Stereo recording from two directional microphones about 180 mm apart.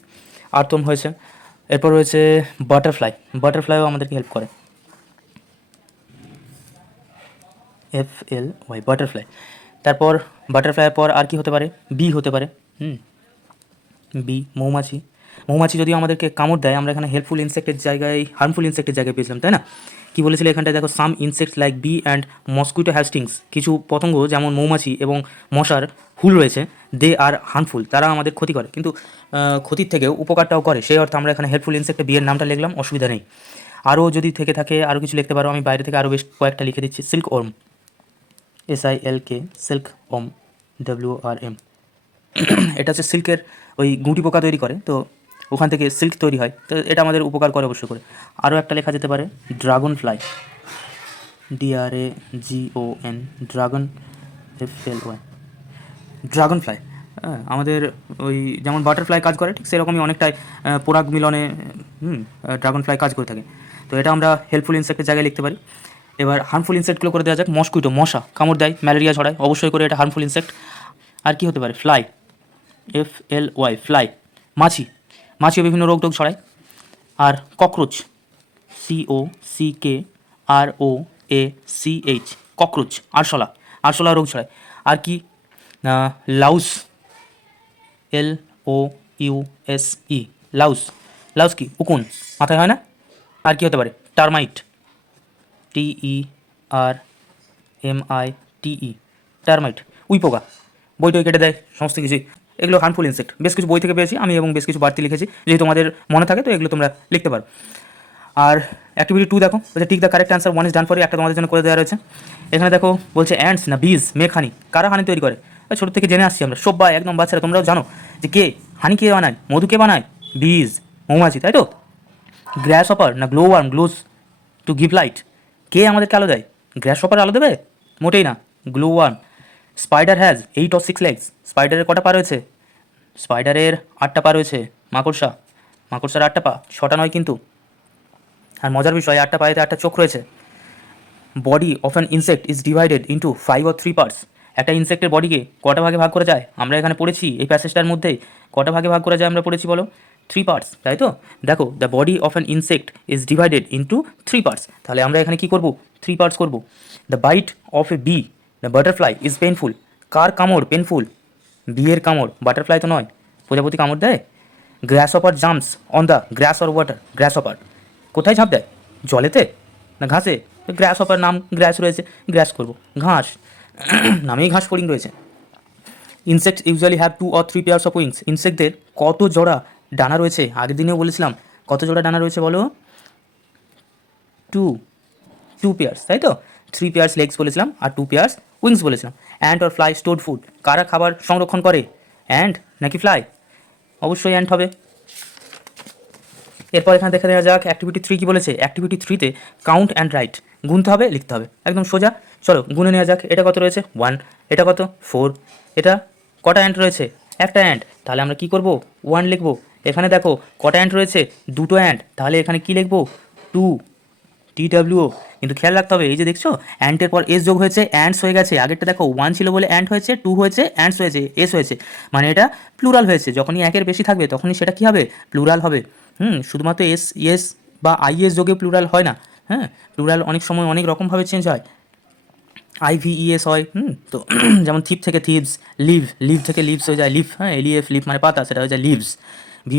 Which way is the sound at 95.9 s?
5° left (ahead or behind).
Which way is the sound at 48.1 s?
10° left (ahead or behind).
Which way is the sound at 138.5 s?
15° left (ahead or behind).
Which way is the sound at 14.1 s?
5° left (ahead or behind).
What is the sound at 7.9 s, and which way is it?
Speech, 10° left (ahead or behind).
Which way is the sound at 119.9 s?
15° left (ahead or behind).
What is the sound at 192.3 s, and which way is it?
Speech, 15° left (ahead or behind).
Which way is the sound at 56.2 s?
15° left (ahead or behind).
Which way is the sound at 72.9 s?
10° left (ahead or behind).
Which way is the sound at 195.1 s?
10° right (ahead or behind).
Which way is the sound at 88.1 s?
5° left (ahead or behind).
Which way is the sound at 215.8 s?
10° left (ahead or behind).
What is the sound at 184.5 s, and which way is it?
Speech, 15° left (ahead or behind).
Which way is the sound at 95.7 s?
5° left (ahead or behind).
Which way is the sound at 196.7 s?
15° left (ahead or behind).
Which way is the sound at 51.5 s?
15° left (ahead or behind).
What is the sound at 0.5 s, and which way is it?
Speech, 10° left (ahead or behind).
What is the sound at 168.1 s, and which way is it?
Speech, 15° left (ahead or behind).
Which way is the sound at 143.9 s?
10° left (ahead or behind).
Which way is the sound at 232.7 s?
15° left (ahead or behind).